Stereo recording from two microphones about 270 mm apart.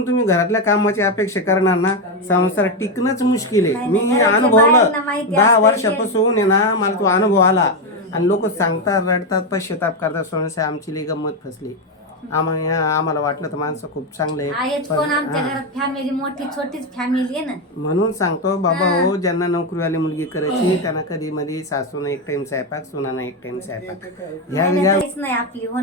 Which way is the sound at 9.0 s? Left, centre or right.
Centre.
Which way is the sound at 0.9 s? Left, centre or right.
Centre.